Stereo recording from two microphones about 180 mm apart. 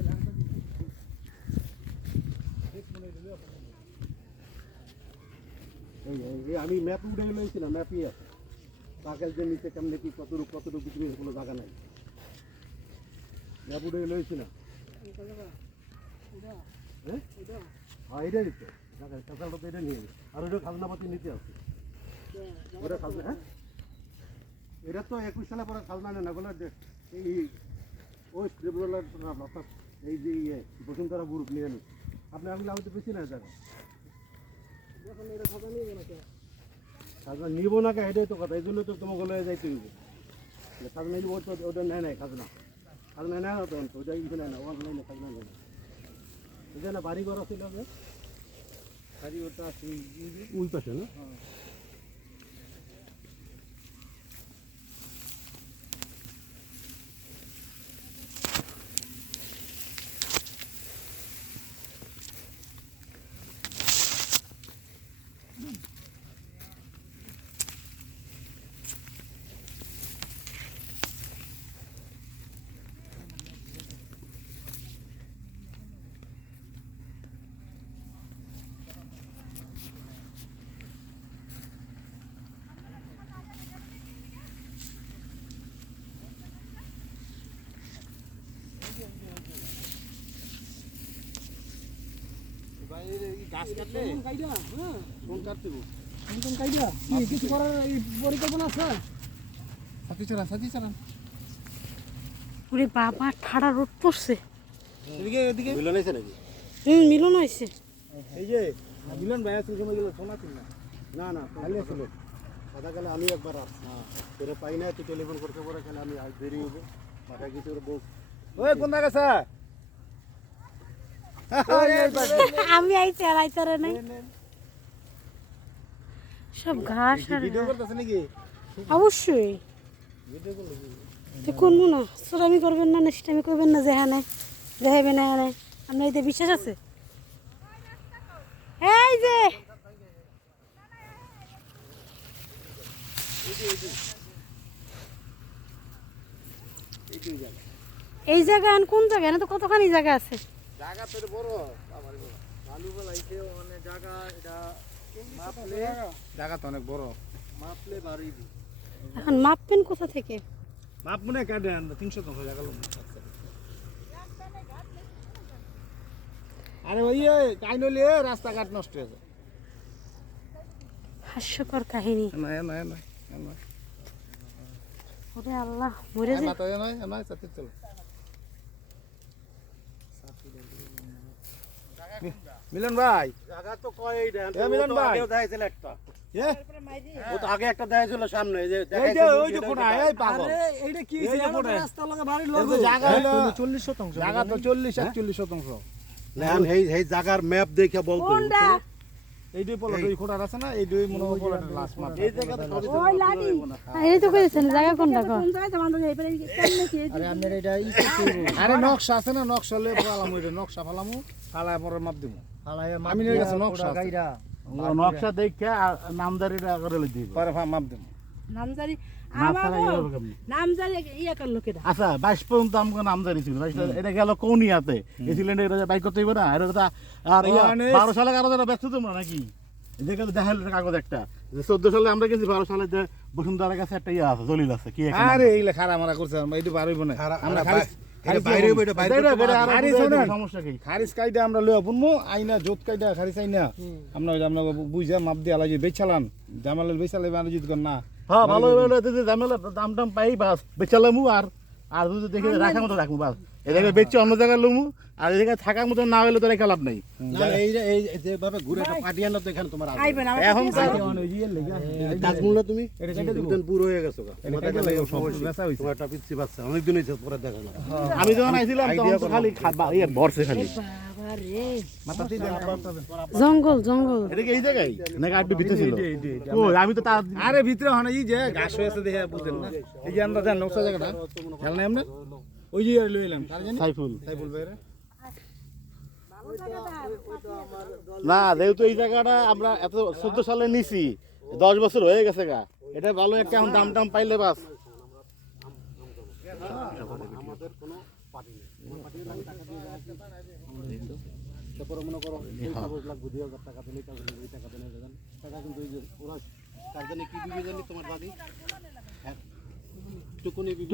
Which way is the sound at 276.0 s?
Centre (ahead or behind).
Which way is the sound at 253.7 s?
20° right (ahead or behind).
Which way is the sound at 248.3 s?
15° right (ahead or behind).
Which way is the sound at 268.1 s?
Centre (ahead or behind).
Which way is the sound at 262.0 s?
30° right (ahead or behind).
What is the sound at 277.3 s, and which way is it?
Speech, 10° right (ahead or behind).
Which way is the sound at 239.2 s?
15° right (ahead or behind).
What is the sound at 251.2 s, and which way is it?
Speech, 25° right (ahead or behind).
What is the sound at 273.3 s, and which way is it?
Speech, 20° left (ahead or behind).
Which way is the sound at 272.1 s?
5° right (ahead or behind).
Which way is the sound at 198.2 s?
15° left (ahead or behind).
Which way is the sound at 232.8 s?
10° right (ahead or behind).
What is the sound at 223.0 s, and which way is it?
Speech, centre (ahead or behind).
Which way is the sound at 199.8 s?
15° right (ahead or behind).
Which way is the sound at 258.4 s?
25° right (ahead or behind).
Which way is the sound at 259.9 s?
10° right (ahead or behind).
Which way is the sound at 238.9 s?
15° right (ahead or behind).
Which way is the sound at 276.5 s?
15° left (ahead or behind).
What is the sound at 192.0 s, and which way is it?
Speech, 25° right (ahead or behind).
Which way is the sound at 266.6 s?
10° right (ahead or behind).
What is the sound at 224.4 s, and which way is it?
Speech, 15° right (ahead or behind).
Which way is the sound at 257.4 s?
45° right (ahead or behind).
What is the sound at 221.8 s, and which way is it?
Speech, 15° right (ahead or behind).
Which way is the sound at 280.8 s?
25° right (ahead or behind).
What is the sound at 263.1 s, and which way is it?
Speech, 20° right (ahead or behind).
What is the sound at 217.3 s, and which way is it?
Speech, 15° right (ahead or behind).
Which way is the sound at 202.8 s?
20° right (ahead or behind).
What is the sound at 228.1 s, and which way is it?
Speech, 25° right (ahead or behind).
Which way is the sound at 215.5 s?
10° left (ahead or behind).